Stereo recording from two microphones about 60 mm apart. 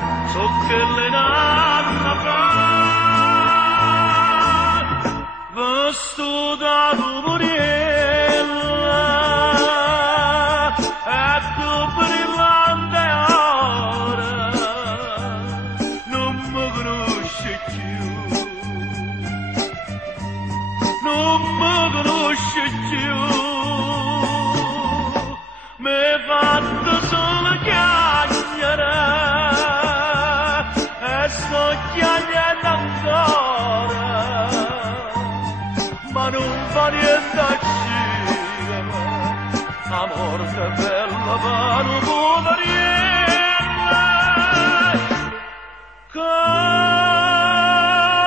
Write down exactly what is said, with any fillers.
so che le nanna vesto da lumoriella ecco brillante ora non mi conosce più non mi conosce più mi fatto solo chiacchiere e sto chiacchierando ancora ma non fa niente a uscire la morte bella per un poveriello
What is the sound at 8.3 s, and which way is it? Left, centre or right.
Music, left.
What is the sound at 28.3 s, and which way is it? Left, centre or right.
Music, left.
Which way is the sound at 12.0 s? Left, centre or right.
Left.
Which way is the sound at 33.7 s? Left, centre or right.
Left.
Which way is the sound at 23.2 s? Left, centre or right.
Left.